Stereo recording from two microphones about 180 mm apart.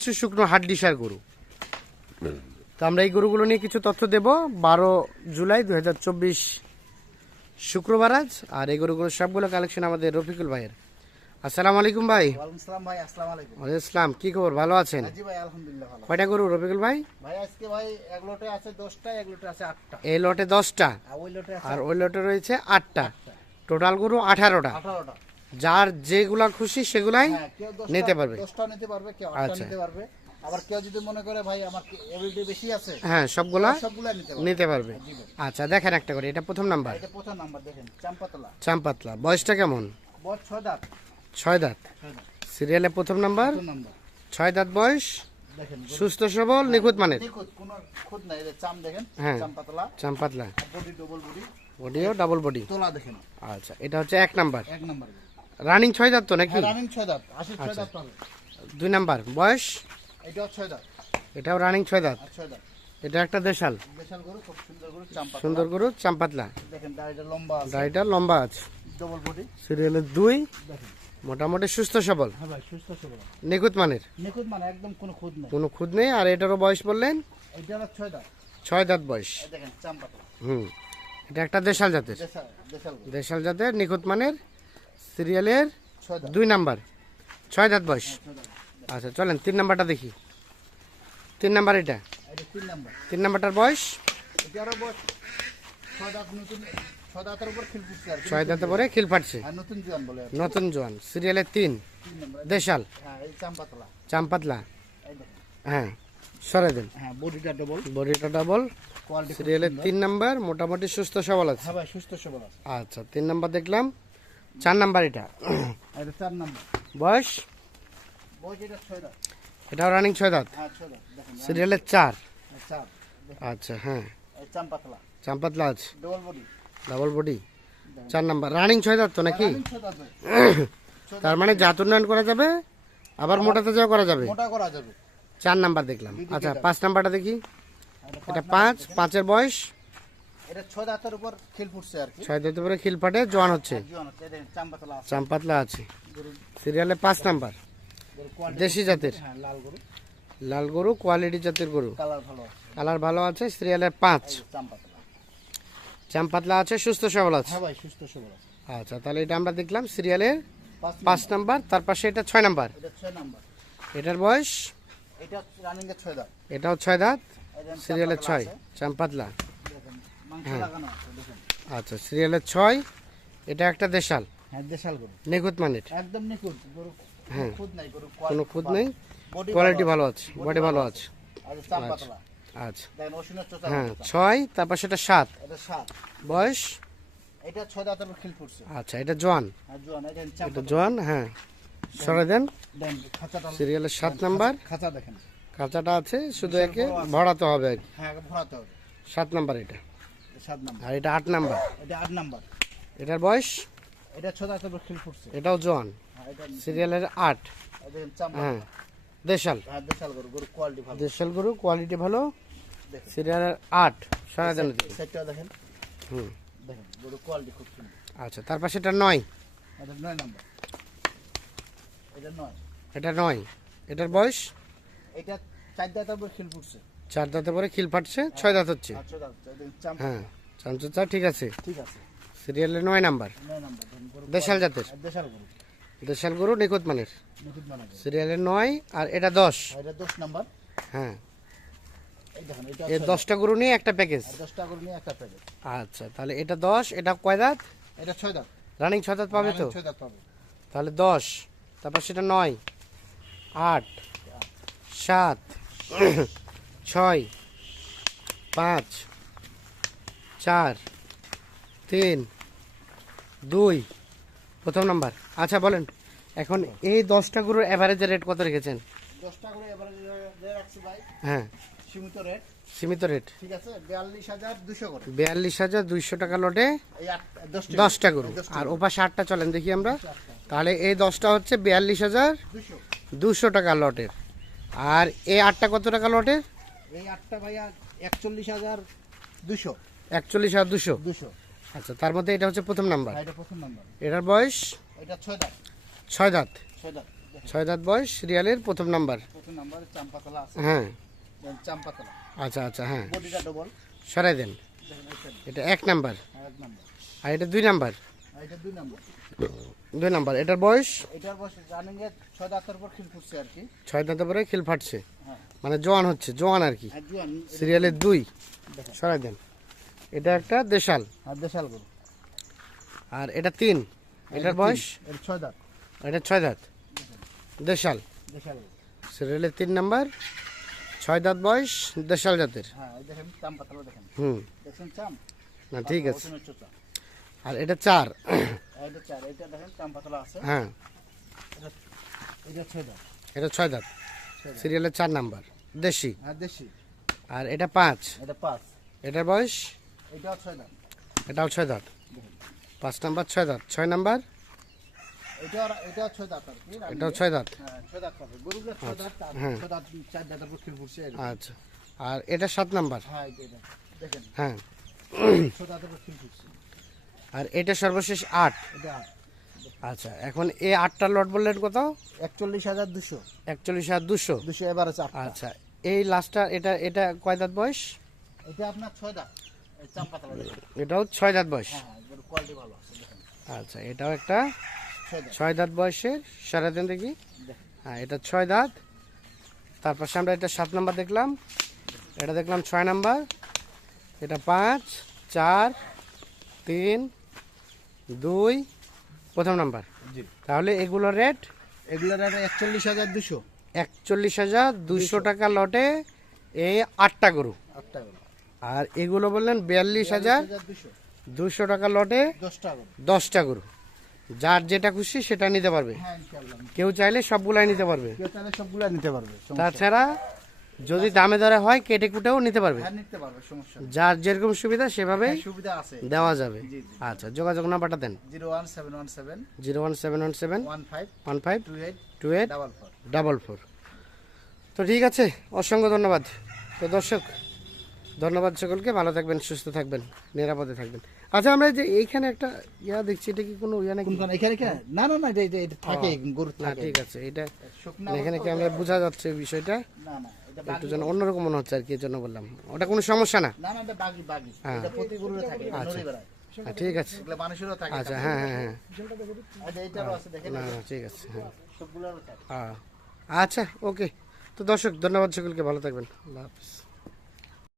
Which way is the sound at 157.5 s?
40° right (ahead or behind).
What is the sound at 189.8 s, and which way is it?
Speech, 20° left (ahead or behind).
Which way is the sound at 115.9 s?
5° left (ahead or behind).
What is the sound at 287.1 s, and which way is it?
Speech, 45° left (ahead or behind).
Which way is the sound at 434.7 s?
Centre (ahead or behind).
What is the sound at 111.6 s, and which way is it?
Speech, 35° left (ahead or behind).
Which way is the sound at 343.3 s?
Centre (ahead or behind).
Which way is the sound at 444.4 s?
40° right (ahead or behind).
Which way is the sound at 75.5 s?
5° right (ahead or behind).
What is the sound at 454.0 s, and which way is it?
Speech, 20° right (ahead or behind).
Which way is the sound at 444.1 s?
40° right (ahead or behind).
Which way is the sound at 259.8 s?
15° left (ahead or behind).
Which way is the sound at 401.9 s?
70° left (ahead or behind).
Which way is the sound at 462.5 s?
Centre (ahead or behind).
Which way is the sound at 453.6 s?
30° right (ahead or behind).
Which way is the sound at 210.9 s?
15° left (ahead or behind).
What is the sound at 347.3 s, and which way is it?
Speech, 5° right (ahead or behind).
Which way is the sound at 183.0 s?
15° right (ahead or behind).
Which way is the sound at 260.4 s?
5° right (ahead or behind).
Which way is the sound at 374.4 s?
20° right (ahead or behind).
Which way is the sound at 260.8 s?
20° left (ahead or behind).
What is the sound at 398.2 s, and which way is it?
Speech, centre (ahead or behind).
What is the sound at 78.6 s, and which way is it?
Speech, 5° right (ahead or behind).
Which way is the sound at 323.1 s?
Centre (ahead or behind).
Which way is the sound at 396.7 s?
Centre (ahead or behind).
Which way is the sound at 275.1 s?
Centre (ahead or behind).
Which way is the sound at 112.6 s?
Centre (ahead or behind).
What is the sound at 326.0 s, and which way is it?
Speech, centre (ahead or behind).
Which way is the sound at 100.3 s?
Centre (ahead or behind).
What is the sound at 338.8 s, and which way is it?
Speech, 25° left (ahead or behind).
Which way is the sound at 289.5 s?
15° left (ahead or behind).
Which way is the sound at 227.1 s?
Centre (ahead or behind).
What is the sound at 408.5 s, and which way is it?
Speech, 10° left (ahead or behind).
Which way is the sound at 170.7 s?
20° right (ahead or behind).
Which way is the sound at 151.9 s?
20° right (ahead or behind).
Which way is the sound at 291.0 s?
30° left (ahead or behind).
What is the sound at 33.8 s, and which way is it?
A man's voice, 20° left (ahead or behind).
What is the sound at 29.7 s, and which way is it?
A man's voice, 20° left (ahead or behind).